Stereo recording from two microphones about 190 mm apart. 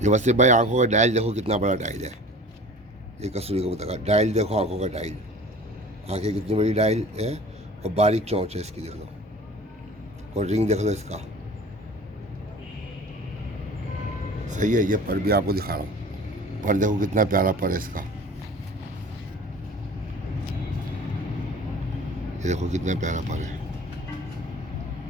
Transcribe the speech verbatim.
जब से भाई आंखों का डायल देखो कितना बड़ा डायल है, ये कसूरी कबूतर का डायल देखो, आंखों का डायल, आंखें कितनी बड़ी डायल है और बारीक चोंच है इसकी, देख लो, और रिंग देख लो इसका, सही है। ये पर भी आपको दिखा रहा हूँ, पर देखो कितना प्यारा पर है इसका, ये देखो कितना प्यारा पर है।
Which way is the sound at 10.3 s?
35° right (ahead or behind).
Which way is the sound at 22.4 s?
35° right (ahead or behind).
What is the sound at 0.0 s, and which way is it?
A man's voice, 40° right (ahead or behind).